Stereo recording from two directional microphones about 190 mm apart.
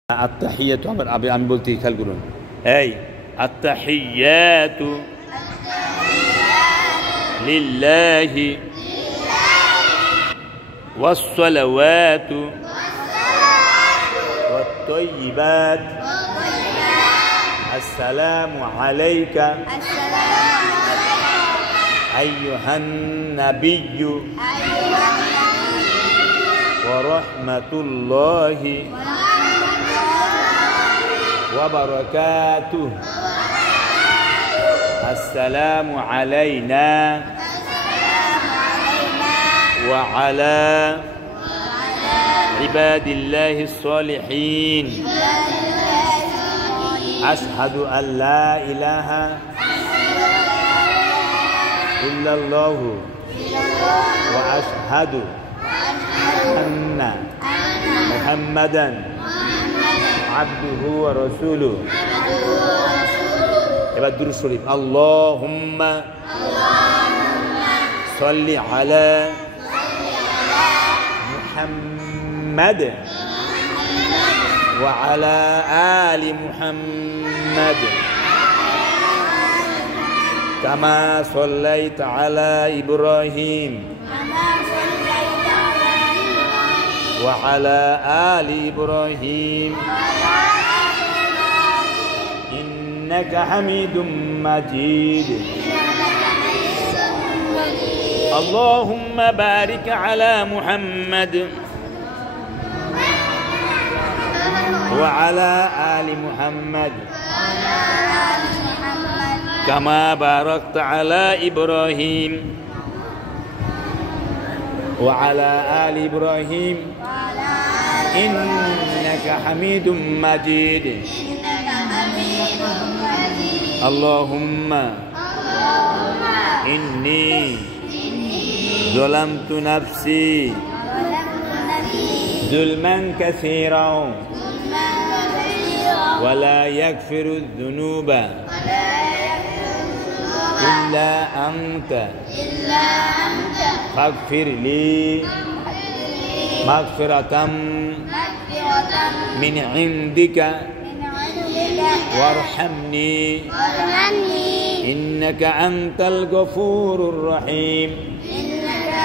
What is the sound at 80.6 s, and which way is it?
Mantra, 20° right (ahead or behind).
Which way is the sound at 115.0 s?
25° right (ahead or behind).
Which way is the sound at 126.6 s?
15° right (ahead or behind).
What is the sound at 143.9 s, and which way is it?
Speech, 25° right (ahead or behind).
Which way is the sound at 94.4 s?
20° right (ahead or behind).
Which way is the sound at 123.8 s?
25° right (ahead or behind).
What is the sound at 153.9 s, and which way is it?
Child singing, 5° left (ahead or behind).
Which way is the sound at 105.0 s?
15° right (ahead or behind).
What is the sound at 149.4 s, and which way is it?
Speech, 25° right (ahead or behind).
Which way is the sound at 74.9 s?
20° right (ahead or behind).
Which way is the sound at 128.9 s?
15° right (ahead or behind).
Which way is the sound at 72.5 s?
15° right (ahead or behind).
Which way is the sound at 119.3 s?
25° right (ahead or behind).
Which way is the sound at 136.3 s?
30° right (ahead or behind).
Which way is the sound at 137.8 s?
30° right (ahead or behind).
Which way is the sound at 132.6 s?
30° right (ahead or behind).